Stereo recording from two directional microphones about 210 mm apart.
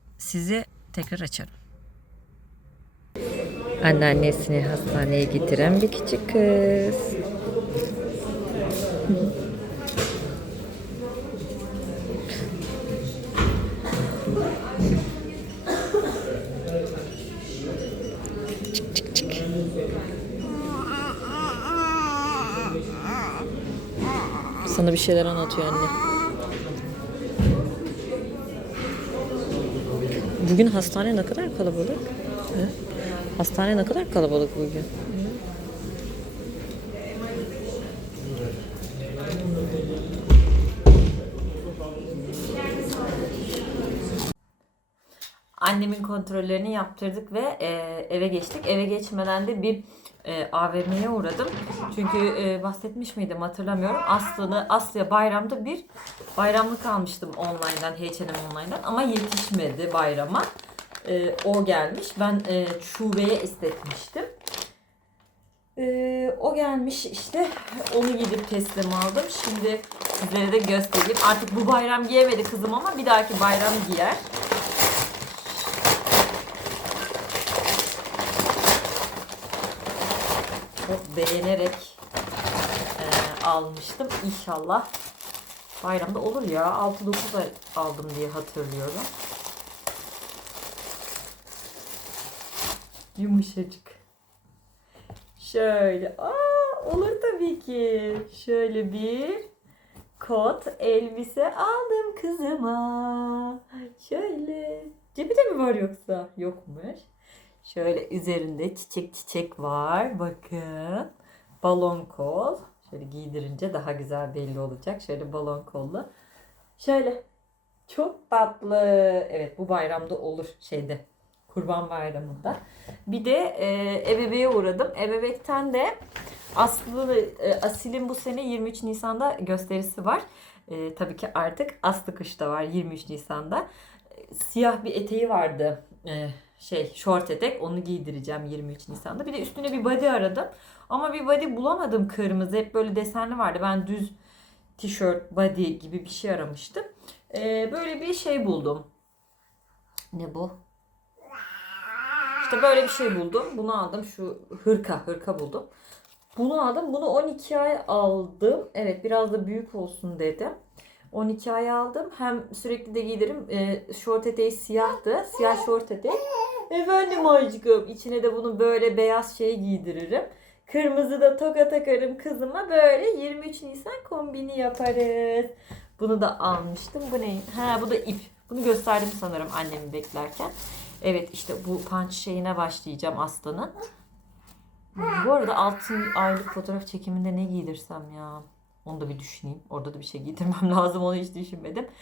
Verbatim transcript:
sizi tekrar açarım. Anneannesini hastaneye getiren bir küçük kız. Çık çık çık. Sana bir şeyler anlatıyor anne. Bugün hastane ne kadar kalabalık? He? Hastane ne kadar kalabalık bugün? Annemin kontrollerini yaptırdık ve e, eve geçtik. Eve geçmeden de bir e, A V M'ye uğradım. Çünkü e, bahsetmiş miydim hatırlamıyorum. Aslı'nı Aslı'ya bayramda bir bayramlık almıştım online'dan, H and M online'dan ama yetişmedi bayrama. E, o gelmiş. Ben e, Şube'ye istetmiştim. E, o gelmiş işte. Onu gidip teslim aldım. Şimdi sizlere de göstereyim. Artık bu bayram giyemedi kızım ama bir dahaki bayram giyer. Çok beğenerek e, almıştım. İnşallah bayramda olur ya. altı dokuz ay aldım diye hatırlıyorum. Yumuşacık. Şöyle. Aa, olur tabii ki. Şöyle bir kot elbise aldım kızıma. Şöyle. Cebi de mi var yoksa? Yokmuş. Şöyle üzerinde çiçek çiçek var. Bakın. Balon kol. Şöyle giydirince daha güzel belli olacak. Şöyle balon kollu. Şöyle. Çok tatlı. Evet, bu bayramda olur şeyde. Kurban Bayramı'nda. Bir de e, ebeveye uğradım. Ebevekten de Aslı, e, Asil'in bu sene yirmi üç Nisan'da gösterisi var. E, tabii ki artık Aslı Kış'ta var yirmi üç Nisan'da. E, siyah bir eteği vardı. E, şey şort etek. Onu giydireceğim yirmi üç Nisan'da. Bir de üstüne bir body aradım. Ama bir body bulamadım kırmızı. Hep böyle desenli vardı. Ben düz tişört, body gibi bir şey aramıştım. E, böyle bir şey buldum. Ne bu? İşte böyle bir şey buldum. Bunu aldım. Şu hırka, hırka buldum. Bunu aldım. Bunu on iki ay aldım. Evet, biraz da büyük olsun dedim. on iki ay aldım. Hem sürekli de giydiririm. E, şort eteği siyahtı. Siyah şort etek. Efendim aşkım. İçine de bunu böyle beyaz şey giydiririm. Kırmızı da toka takarım kızıma. Böyle yirmi üç Nisan kombini yaparız. Bunu da almıştım. Bu ne? Ha, bu da ip. Bunu gösterdim sanırım annemi beklerken. Evet, işte bu punch şeyine başlayacağım Aslı'nın. Bu arada altı aylık fotoğraf çekiminde ne giydirsem ya? Onu da bir düşüneyim. Orada da bir şey giydirmem lazım. Onu hiç düşünmedim.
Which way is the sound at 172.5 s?
10° right (ahead or behind).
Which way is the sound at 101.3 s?
10° right (ahead or behind).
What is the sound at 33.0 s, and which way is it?
A woman's voice, 10° left (ahead or behind).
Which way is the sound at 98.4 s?
Centre (ahead or behind).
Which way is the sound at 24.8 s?
10° right (ahead or behind).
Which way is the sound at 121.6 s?
5° right (ahead or behind).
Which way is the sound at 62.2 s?
5° right (ahead or behind).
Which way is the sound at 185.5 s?
5° right (ahead or behind).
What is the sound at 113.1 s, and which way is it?
Speech, 35° right (ahead or behind).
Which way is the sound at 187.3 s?
5° right (ahead or behind).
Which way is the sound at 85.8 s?
5° right (ahead or behind).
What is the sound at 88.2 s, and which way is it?
Speech, centre (ahead or behind).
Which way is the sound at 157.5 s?
10° right (ahead or behind).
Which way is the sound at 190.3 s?
Centre (ahead or behind).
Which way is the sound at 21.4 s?
15° left (ahead or behind).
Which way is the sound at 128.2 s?
Centre (ahead or behind).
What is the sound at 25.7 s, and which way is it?
Music, 25° left (ahead or behind).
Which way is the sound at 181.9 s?
5° right (ahead or behind).